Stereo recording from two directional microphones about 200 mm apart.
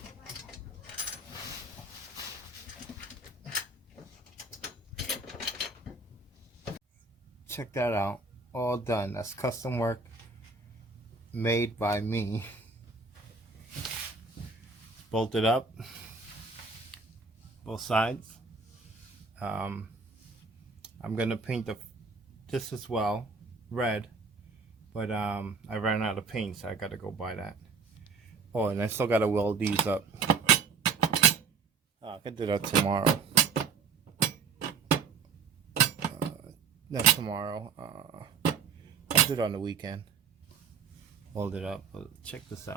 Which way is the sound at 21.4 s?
5° right (ahead or behind).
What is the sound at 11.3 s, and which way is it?
Speech, 10° left (ahead or behind).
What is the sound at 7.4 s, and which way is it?
Speech, 15° left (ahead or behind).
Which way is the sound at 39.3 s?
20° right (ahead or behind).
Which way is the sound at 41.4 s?
5° right (ahead or behind).